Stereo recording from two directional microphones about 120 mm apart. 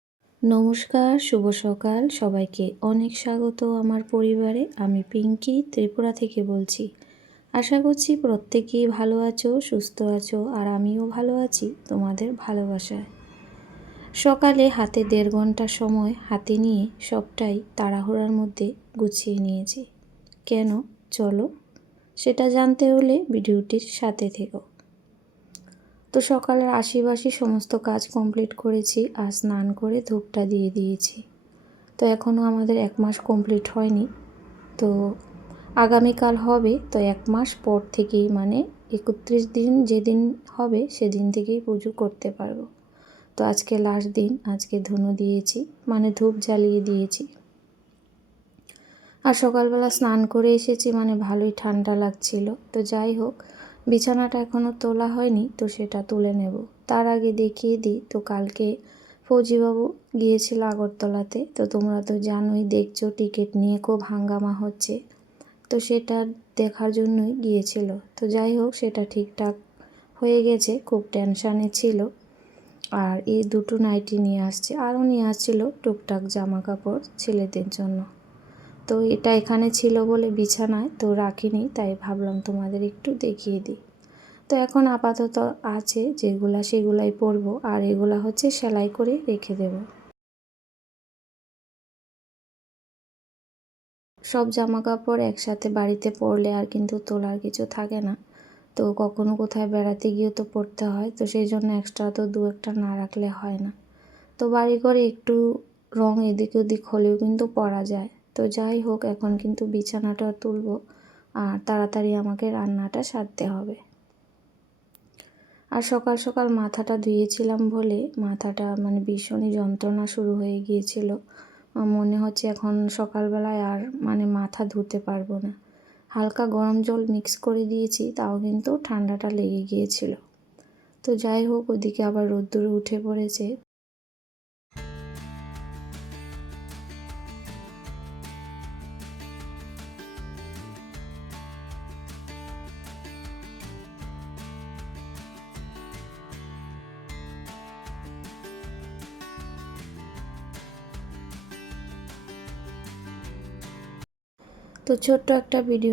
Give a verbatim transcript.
নমস্কার, শুভ সকাল সবাইকে। অনেক স্বাগত আমার পরিবারে। আমি পিঙ্কি ত্রিপুরা থেকে বলছি। আশা করছি প্রত্যেকেই ভালো আছো, সুস্থ আছো, আর আমিও ভালো আছি তোমাদের ভালোবাসায়। সকালে হাতে দেড় ঘন্টা সময় হাতে নিয়ে সবটাই তাড়াহুড়ার মধ্যে গুছিয়ে নিয়েছি। কেন চলো সেটা জানতে হলে ভিডিওটির সাথে থেকো। তো সকালের আশিবাসি সমস্ত কাজ কমপ্লিট করেছি, আর স্নান করে ধূপটা দিয়ে দিয়েছি। তো এখনও আমাদের এক মাস কমপ্লিট হয়নি, তো আগামীকাল হবে। তো এক মাস পর থেকেই, মানে একত্রিশ দিন যেদিন হবে সেদিন থেকেই পুজো করতে পারবো। তো আজকে লাস্ট দিন, আজকে ধুনো দিয়েছি, মানে ধূপ জ্বালিয়ে দিয়েছি। আর সকালবেলা স্নান করে এসেছি, মানে ভালোই ঠান্ডা লাগছিল। তো যাই হোক, বিছানাটা এখনও তোলা হয়নি, তো সেটা তুলে নেব। তার আগে দেখিয়ে দিই, তো কালকে ফৌজিবাবু গিয়েছিল আগরতলাতে। তো তোমরা তো জানোই, দেখছো টিকিট নিয়ে খুব হাঙ্গামা হচ্ছে, তো সেটা দেখার জন্যই গিয়েছিল। তো যাই হোক, সেটা ঠিকঠাক হয়ে গেছে, খুব টেনশানে ছিল। আর এই দুটো নাইটি নিয়ে আসছে, আরও নিয়ে আসছিল টুকটাক জামা কাপড় ছেলেদের জন্য। তো এটা এখানে ছিল বলে বিছানায় তো রাখিনি, তাই ভাবলাম তোমাদের একটু দেখিয়ে দিই। তো এখন আপাতত আছে যেগুলা সেগুলাই পরবো, আর এগুলা হচ্ছে সেলাই করে রেখে দেব। সব জামা কাপড় একসাথে বাড়িতে পরলে আর কিন্তু তোলার কিছু থাকে না। তো কখনো কোথায় বেড়াতে গিয়েও তো পরতে হয়, তো সেই জন্য এক্সট্রা তো দু একটা না রাখলে হয় না। তো বাড়ি করে একটু রং এদিক ওদিক হলেও কিন্তু পরা যায়। তো যাই হোক, এখন কিন্তু বিছানাটা তুলব, আর তাড়াতাড়ি আমাকে রান্নাটা সারতে হবে। আর সকাল সকাল মাথাটা ধুয়েছিলাম বলে মাথাটা মানে ভীষণই যন্ত্রণা শুরু হয়ে গিয়েছিল। মনে হচ্ছে এখন সকালবেলায় আর মানে মাথা ধুতে পারবো না। হালকা গরম জল মিক্স করে দিয়েছি, তাও কিন্তু ঠান্ডাটা লেগে গিয়েছিল। তো যাই হোক, ওদিকে আবার রোদ্দুর উঠে পড়েছে। তো ছোট্ট একটা ভিডিও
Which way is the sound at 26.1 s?
40° right (ahead or behind).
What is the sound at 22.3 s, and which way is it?
Speech, 45° right (ahead or behind).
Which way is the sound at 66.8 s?
35° right (ahead or behind).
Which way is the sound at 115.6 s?
35° right (ahead or behind).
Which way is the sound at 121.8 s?
20° right (ahead or behind).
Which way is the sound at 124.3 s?
35° right (ahead or behind).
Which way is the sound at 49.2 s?
35° right (ahead or behind).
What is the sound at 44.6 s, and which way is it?
A woman's voice, 35° right (ahead or behind).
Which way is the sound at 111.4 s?
30° right (ahead or behind).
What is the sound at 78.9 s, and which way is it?
A woman's voice, 30° right (ahead or behind).